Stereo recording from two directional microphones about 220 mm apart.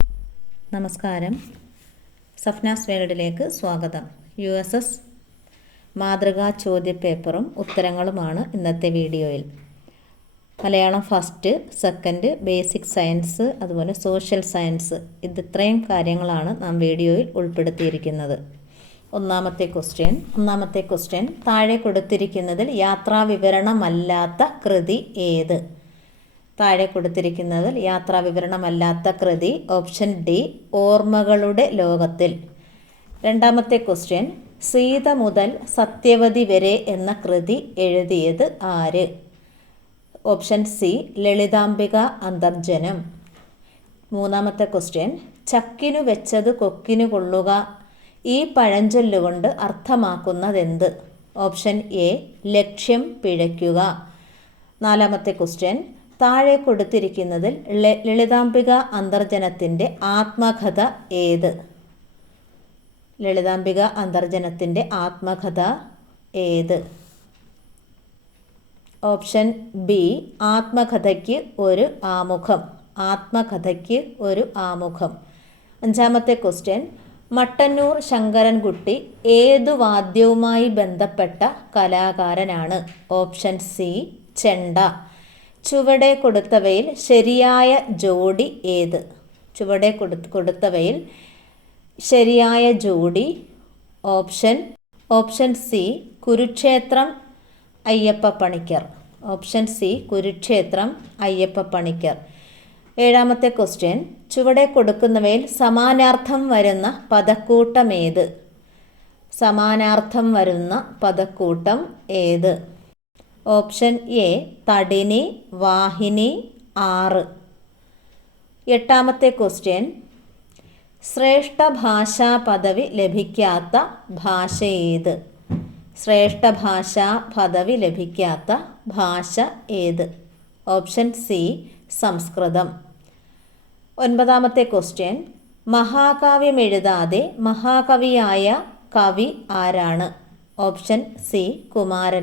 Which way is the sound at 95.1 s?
30° left (ahead or behind).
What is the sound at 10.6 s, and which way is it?
A woman's voice, 35° left (ahead or behind).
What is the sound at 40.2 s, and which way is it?
A woman's voice, 30° left (ahead or behind).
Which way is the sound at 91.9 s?
30° left (ahead or behind).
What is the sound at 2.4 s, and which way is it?
A woman's voice, 40° left (ahead or behind).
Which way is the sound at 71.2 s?
30° left (ahead or behind).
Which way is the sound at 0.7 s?
35° left (ahead or behind).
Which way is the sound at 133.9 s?
30° left (ahead or behind).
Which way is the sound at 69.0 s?
30° left (ahead or behind).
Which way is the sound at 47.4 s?
30° left (ahead or behind).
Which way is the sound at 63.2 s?
30° left (ahead or behind).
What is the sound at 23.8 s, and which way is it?
A woman's voice, 30° left (ahead or behind).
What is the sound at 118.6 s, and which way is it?
A woman's voice, 30° left (ahead or behind).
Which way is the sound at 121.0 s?
30° left (ahead or behind).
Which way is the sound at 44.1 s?
30° left (ahead or behind).